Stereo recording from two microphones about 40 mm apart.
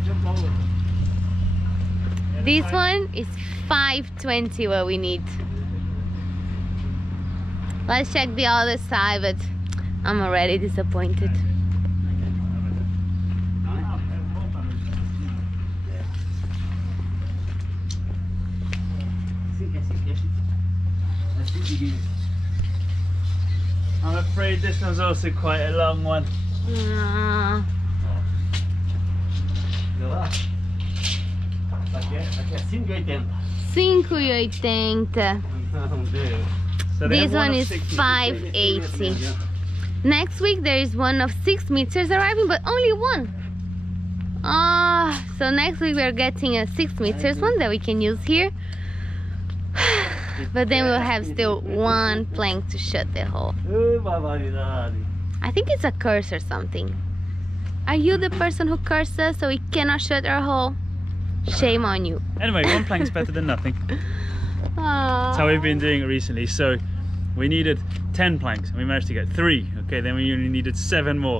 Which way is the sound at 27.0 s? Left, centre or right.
Right.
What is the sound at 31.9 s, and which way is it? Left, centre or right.
Speech, right.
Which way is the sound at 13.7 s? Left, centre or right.
Right.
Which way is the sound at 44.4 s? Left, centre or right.
Right.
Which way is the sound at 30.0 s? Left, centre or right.
Right.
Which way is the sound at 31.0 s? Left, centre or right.
Right.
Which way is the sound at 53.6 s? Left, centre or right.
Right.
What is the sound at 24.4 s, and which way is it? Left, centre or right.
Speech, right.